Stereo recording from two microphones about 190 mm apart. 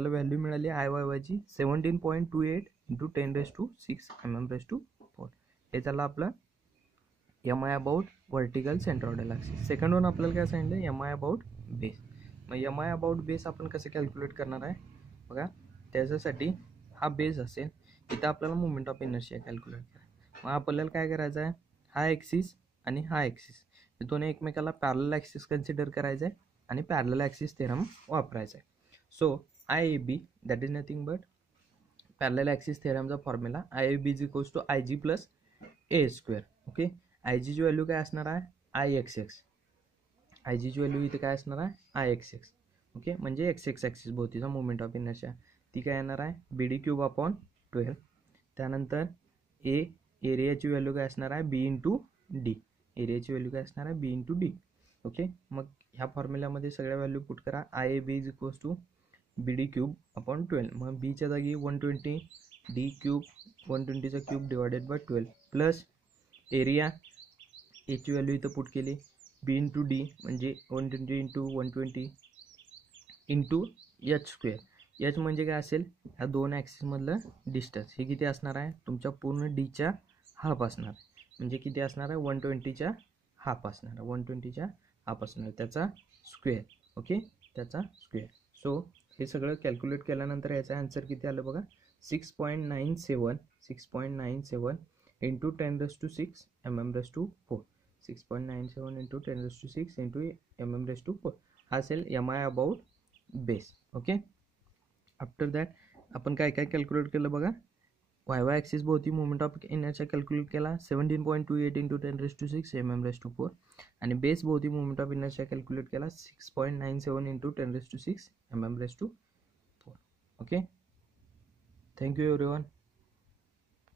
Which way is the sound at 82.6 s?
15° right (ahead or behind).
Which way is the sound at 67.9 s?
10° right (ahead or behind).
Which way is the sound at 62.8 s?
10° right (ahead or behind).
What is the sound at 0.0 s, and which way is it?
Speech, 5° right (ahead or behind).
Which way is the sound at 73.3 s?
10° right (ahead or behind).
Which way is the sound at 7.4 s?
15° right (ahead or behind).